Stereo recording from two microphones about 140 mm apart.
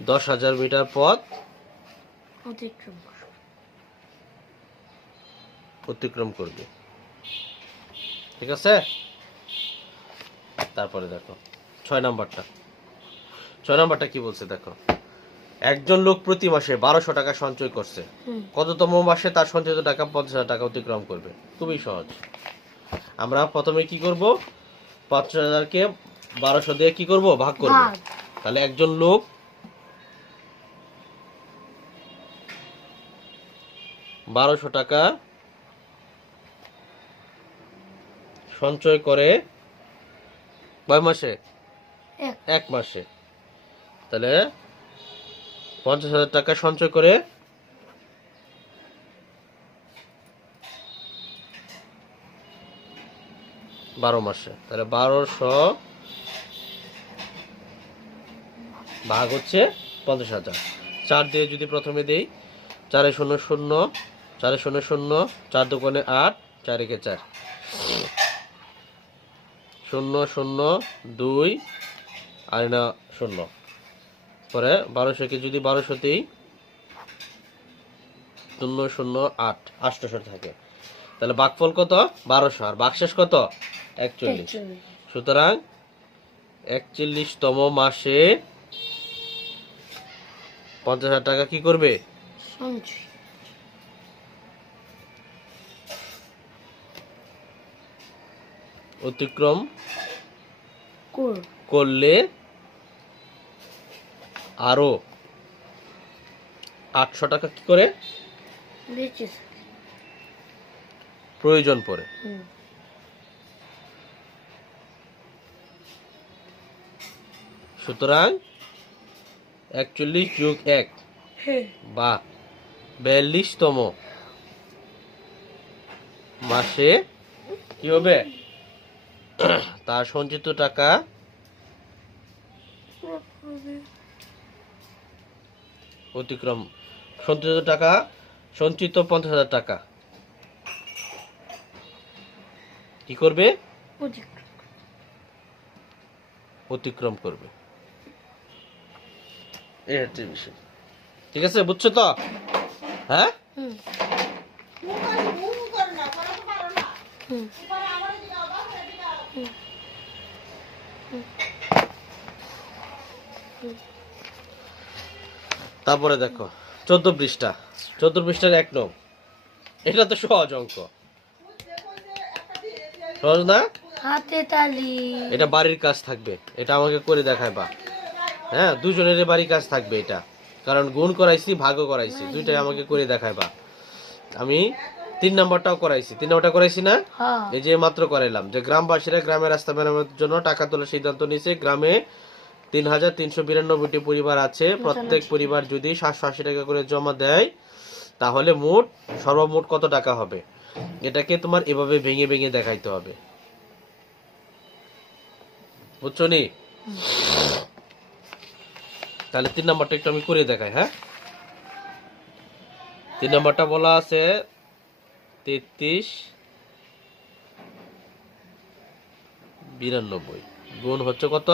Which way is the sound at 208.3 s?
5° right (ahead or behind).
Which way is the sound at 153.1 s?
30° left (ahead or behind).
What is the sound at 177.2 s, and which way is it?
Speech, 30° left (ahead or behind).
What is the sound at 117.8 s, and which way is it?
Speech, 35° left (ahead or behind).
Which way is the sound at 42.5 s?
40° left (ahead or behind).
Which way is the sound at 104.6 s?
35° left (ahead or behind).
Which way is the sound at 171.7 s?
50° left (ahead or behind).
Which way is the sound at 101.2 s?
30° left (ahead or behind).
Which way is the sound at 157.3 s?
30° left (ahead or behind).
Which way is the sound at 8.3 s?
30° left (ahead or behind).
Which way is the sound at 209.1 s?
30° left (ahead or behind).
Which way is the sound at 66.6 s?
35° left (ahead or behind).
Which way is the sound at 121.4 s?
20° left (ahead or behind).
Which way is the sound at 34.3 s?
40° left (ahead or behind).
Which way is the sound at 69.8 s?
35° left (ahead or behind).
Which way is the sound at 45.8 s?
30° left (ahead or behind).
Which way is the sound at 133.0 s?
15° left (ahead or behind).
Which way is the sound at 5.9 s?
25° left (ahead or behind).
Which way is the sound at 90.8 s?
30° left (ahead or behind).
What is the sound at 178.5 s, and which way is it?
Speech, 30° left (ahead or behind).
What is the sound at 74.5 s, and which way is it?
Speech, 35° left (ahead or behind).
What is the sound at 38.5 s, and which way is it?
Speech, 50° left (ahead or behind).